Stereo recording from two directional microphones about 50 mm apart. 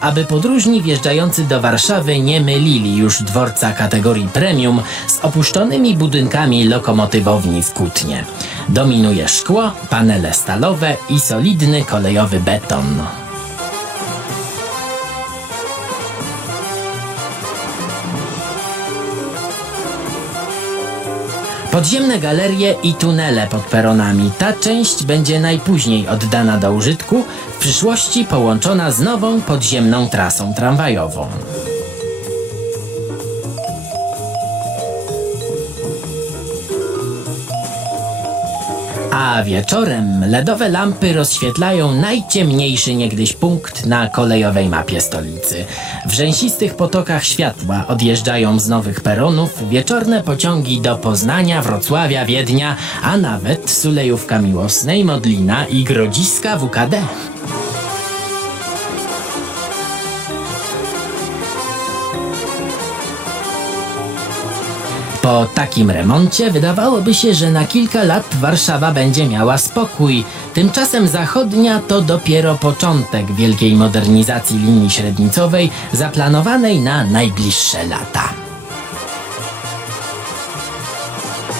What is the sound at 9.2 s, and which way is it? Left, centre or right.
Speech, right.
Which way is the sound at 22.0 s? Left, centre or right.
Right.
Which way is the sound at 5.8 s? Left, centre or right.
Centre.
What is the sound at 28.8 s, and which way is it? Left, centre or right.
Speech, right.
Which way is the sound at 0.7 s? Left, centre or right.
Right.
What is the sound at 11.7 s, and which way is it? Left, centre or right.
Speech, right.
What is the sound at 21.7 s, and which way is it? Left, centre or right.
Speech, centre.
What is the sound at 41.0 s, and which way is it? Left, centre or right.
Speech, right.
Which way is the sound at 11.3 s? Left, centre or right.
Centre.